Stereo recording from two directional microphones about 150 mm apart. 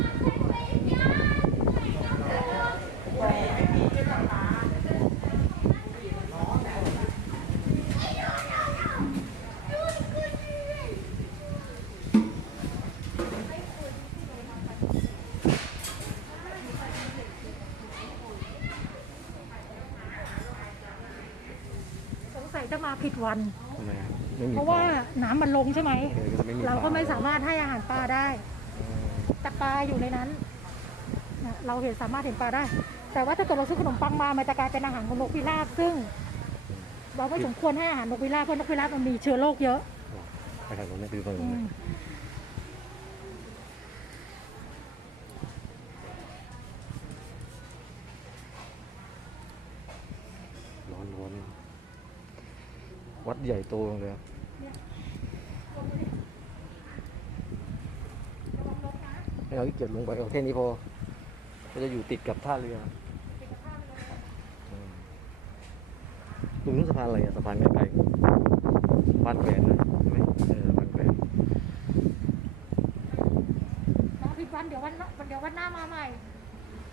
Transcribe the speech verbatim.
จะมาผิดวันเพราะว่าน้ำมันลงใช่ไหมเราก็ไม่สามารถให้อาหารปลาได้แต่ปลาอยู่ในนั้นเราเห็นสามารถเห็นปลาได้แต่ว่าถ้าเกิดเราซื้อขนมปังมามันจะกลายเป็นอาหารของนกพิราบซึ่งเราไม่สมควรให้อาหารนกพิราบเพราะนกพิราบมันมีเชื้อโรคเยอะไปทางตรงนี้ไปดูตรงนี้ร้อนร้อนวัดใหญ่โตเลยให้เราเก็บลงไปเอาแค่นี้พอก็จะอยู่ติดกับท่าเรือตรงนู้นสะพานอะไรอะสะพานไกลๆสะพานแขวนนะใช่ไหมเออสะพานแขวนมาผิดวันเดี๋ยววันเดี๋ยววันหน้ามาใหม่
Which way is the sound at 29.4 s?
5° left (ahead or behind).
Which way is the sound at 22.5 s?
15° left (ahead or behind).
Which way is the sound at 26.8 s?
25° left (ahead or behind).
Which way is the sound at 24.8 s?
90° left.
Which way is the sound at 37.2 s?
25° left (ahead or behind).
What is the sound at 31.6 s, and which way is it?
Speech, 15° left (ahead or behind).